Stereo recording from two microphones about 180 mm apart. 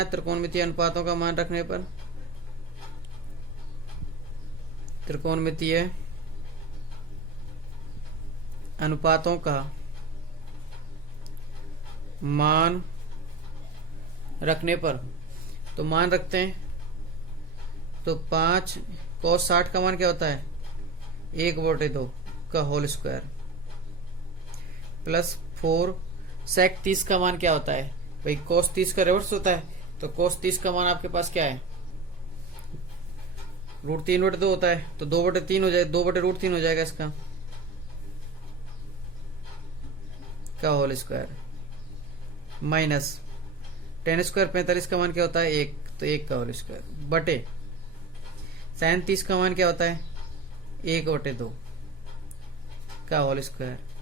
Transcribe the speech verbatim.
त्रिकोणमितीय अनुपातों का मान रखने पर त्रिकोणमितीय अनुपातों का मान रखने पर तो मान रखते हैं। तो पांच कॉस साठ का मान क्या होता है, एक बटे दो का whole square plus four sec तीस का मान क्या होता है भाई, कॉस तीस का रिवर्स होता है। तो कॉस तीस का मान आपके पास क्या है, रूट तीन बटे दो होता है, तो दो बटे तीन हो जाए, दो बटे रूट तीन हो जाएगा इसका का whole square minus ten square पैंतालीस का मान क्या होता है, एक, तो एक का होल स्क्वायर बटे साइन तीस का मान क्या होता है, एक बटे दो का होल स्क्वायर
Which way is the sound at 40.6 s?
60° right (ahead or behind).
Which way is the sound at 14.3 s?
45° right (ahead or behind).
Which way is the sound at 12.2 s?
55° right (ahead or behind).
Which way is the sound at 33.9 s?
60° right (ahead or behind).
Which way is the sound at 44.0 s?
60° right (ahead or behind).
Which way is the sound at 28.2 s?
55° right (ahead or behind).